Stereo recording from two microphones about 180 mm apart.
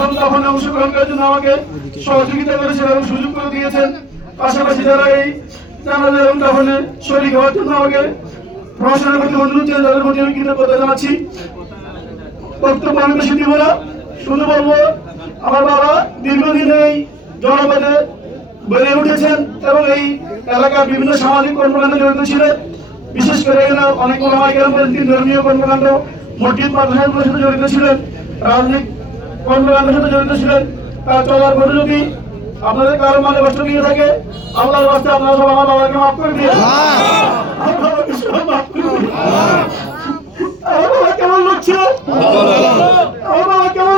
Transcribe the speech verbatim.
তখন অংশগ্রহণ করার জন্য আমাকে সহযোগিতা করেছেন এবং সুযোগ করে দিয়েছেন। পাশাপাশি যারা এই জানাজা এবং দাফনে শরীক হওয়ার জন্য আমাকে প্রশাসনের প্রতি অনুরোধ জানিয়ে তাদের প্রতি আমি কৃতজ্ঞতা জানাচ্ছি। বক্তব্য আমি বেশি দিব না, শুধু বলবো আমার বাবা দীর্ঘদিন এই জনপদে বেড়ে উঠেছেন এবং এই এলাকার বিভিন্ন সামাজিক কর্মকাণ্ডে জড়িত ছিলেন। বিশেষ করে অনেক ধর্মীয় কর্মকাণ্ড, মসজিদ মাদ্রাসাগুলোর সাথে জড়িত ছিলেন, রাজনৈতিক কর্মকাণ্ডের সাথে জড়িত ছিলেন। তার চলার পরে যদি আপনাদের কারো মানে কষ্ট দিয়ে থাকে, আল্লাহর রাস্তে আপনারা সব আমার বাবাকে মাফ করে দিয়ে আমার বাবা কেমন লোক ছিল, আমার বাবা কেমন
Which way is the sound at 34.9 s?
10° right (ahead or behind).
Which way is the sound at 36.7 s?
25° left (ahead or behind).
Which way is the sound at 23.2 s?
20° right (ahead or behind).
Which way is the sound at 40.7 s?
15° right (ahead or behind).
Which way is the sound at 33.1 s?
10° right (ahead or behind).